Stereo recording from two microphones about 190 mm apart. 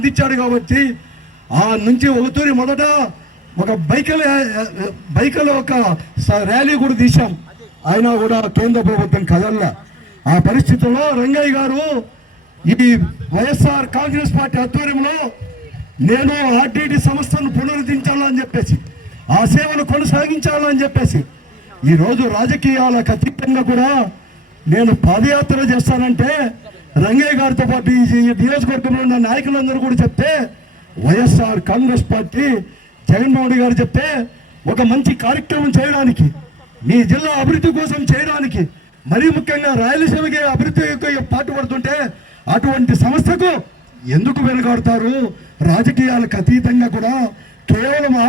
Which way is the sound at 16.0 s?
45° right (ahead or behind).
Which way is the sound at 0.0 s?
45° right (ahead or behind).